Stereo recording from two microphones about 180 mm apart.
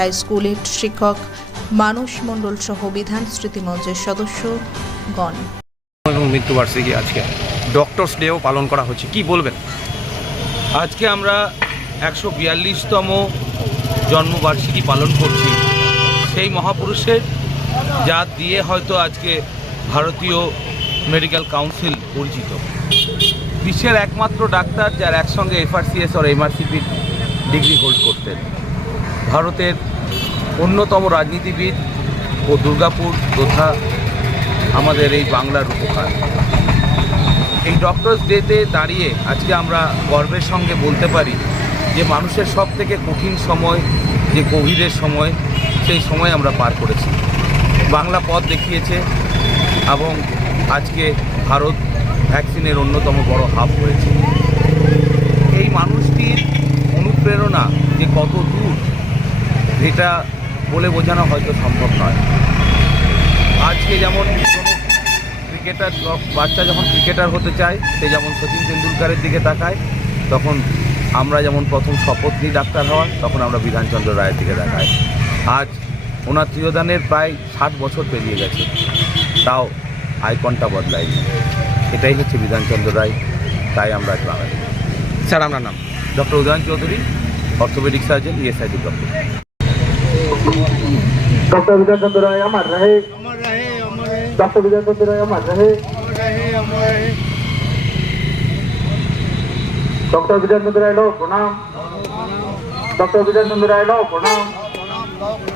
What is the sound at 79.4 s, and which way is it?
Speech, 15° right (ahead or behind).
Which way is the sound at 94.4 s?
Centre (ahead or behind).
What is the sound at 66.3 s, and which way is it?
Speech, 10° right (ahead or behind).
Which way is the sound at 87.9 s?
15° right (ahead or behind).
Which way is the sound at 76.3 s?
15° right (ahead or behind).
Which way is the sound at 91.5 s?
Centre (ahead or behind).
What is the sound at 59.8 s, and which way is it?
Speech, 15° right (ahead or behind).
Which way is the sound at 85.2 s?
Centre (ahead or behind).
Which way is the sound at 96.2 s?
50° left (ahead or behind).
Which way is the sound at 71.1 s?
15° right (ahead or behind).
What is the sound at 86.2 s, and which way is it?
Speech, 15° right (ahead or behind).